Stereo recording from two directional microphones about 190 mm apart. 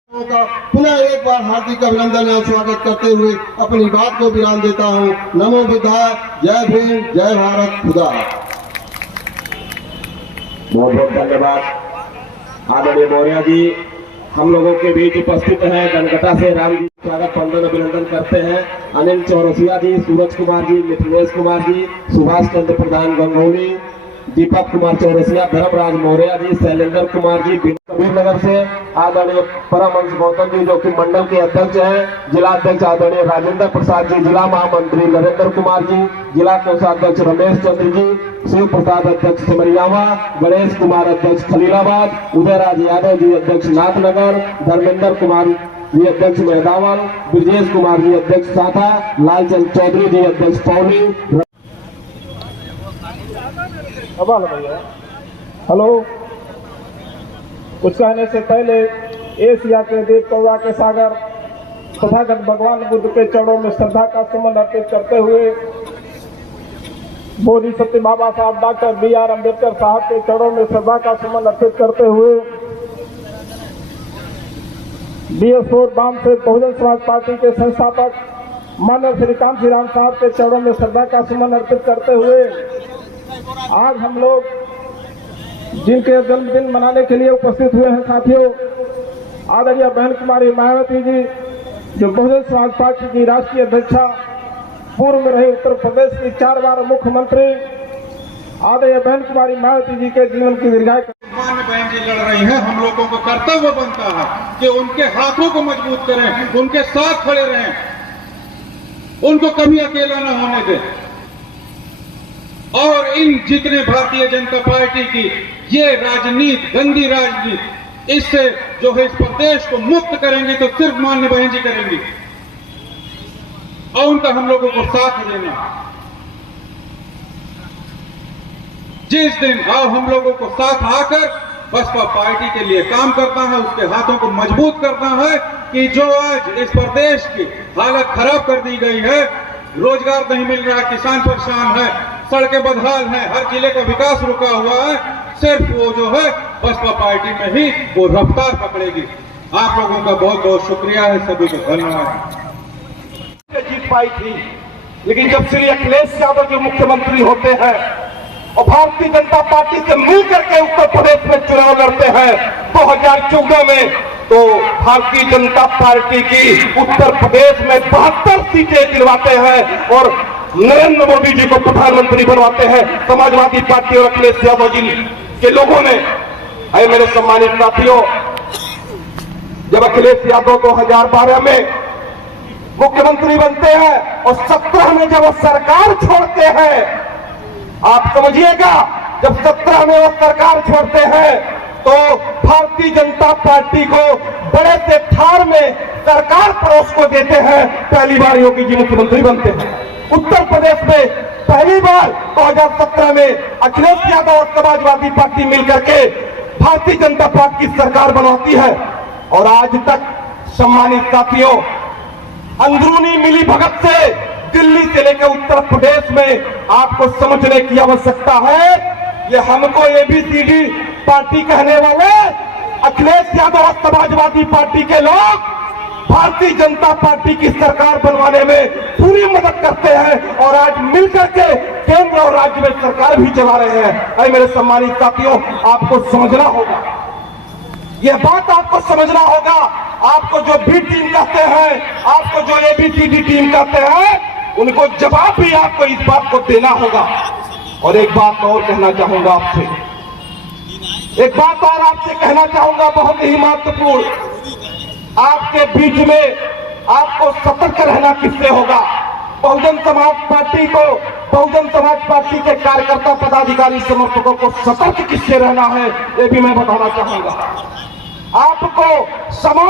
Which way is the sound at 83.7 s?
65° left (ahead or behind).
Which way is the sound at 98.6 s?
60° left (ahead or behind).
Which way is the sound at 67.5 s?
35° left (ahead or behind).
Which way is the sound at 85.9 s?
60° left (ahead or behind).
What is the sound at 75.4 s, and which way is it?
A man's voice, 35° left (ahead or behind).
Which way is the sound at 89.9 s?
65° left (ahead or behind).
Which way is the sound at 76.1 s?
55° left (ahead or behind).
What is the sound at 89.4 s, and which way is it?
A man's voice, 65° left (ahead or behind).